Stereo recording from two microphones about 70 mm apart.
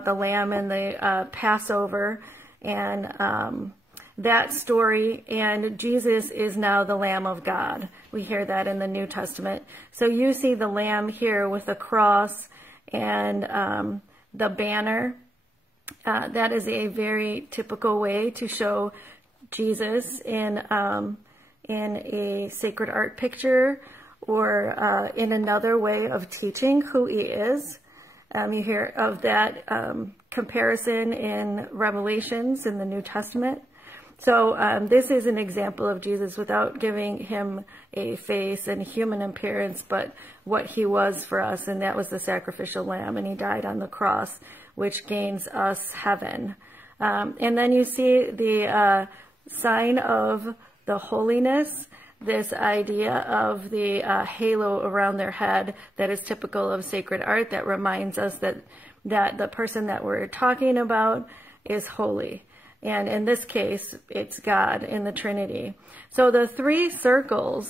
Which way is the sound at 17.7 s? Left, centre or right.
Right.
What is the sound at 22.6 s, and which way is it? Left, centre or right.
Speech, right.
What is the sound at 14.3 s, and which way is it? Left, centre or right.
A woman's voice, right.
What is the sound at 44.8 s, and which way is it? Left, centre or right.
Speech, right.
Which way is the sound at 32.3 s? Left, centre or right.
Right.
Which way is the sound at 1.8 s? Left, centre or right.
Right.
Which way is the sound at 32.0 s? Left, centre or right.
Right.